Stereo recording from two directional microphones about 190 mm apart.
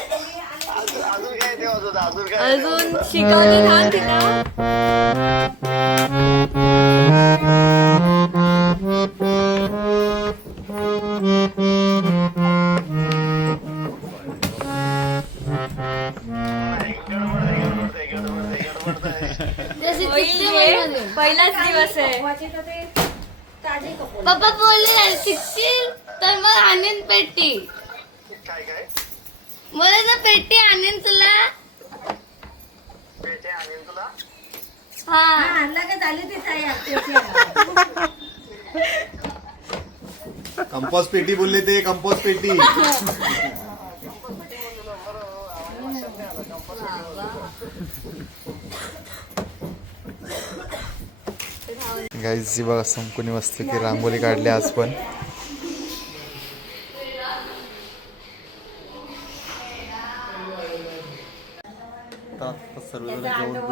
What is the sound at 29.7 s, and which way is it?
A woman's voice, 30° left (ahead or behind).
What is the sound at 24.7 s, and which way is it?
A child's voice, 25° left (ahead or behind).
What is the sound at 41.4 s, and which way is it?
Speech, 20° right (ahead or behind).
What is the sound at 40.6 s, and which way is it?
A child's voice, 10° left (ahead or behind).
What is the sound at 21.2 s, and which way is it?
A woman's voice, 25° right (ahead or behind).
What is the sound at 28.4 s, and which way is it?
Speech, 30° right (ahead or behind).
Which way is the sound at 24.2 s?
5° left (ahead or behind).